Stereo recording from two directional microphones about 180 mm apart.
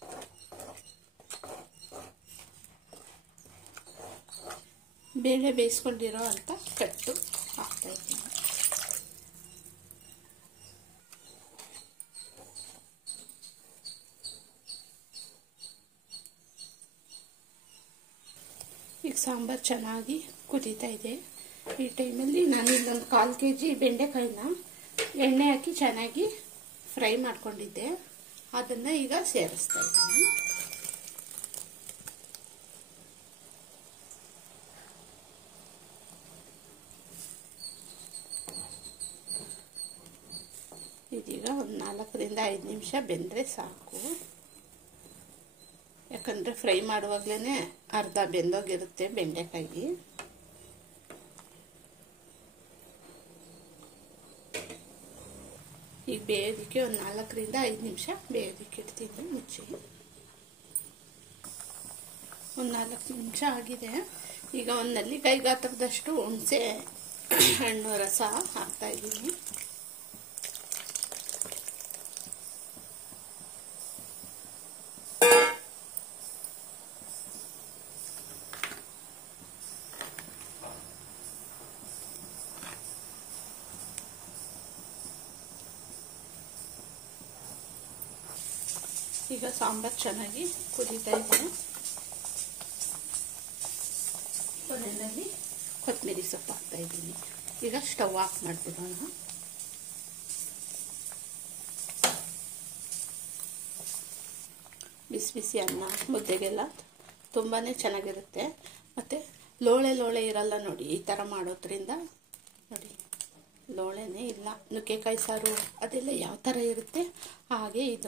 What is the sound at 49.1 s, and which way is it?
A woman's voice, 40° right (ahead or behind).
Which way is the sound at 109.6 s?
40° right (ahead or behind).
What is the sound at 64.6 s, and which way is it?
Speech, 45° right (ahead or behind).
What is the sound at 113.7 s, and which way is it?
Speech, 40° right (ahead or behind).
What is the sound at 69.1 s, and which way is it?
Speech, centre (ahead or behind).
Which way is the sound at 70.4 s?
Centre (ahead or behind).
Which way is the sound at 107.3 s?
35° right (ahead or behind).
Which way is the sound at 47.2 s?
45° right (ahead or behind).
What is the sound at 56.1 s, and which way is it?
A woman's voice, 40° right (ahead or behind).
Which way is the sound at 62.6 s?
50° right (ahead or behind).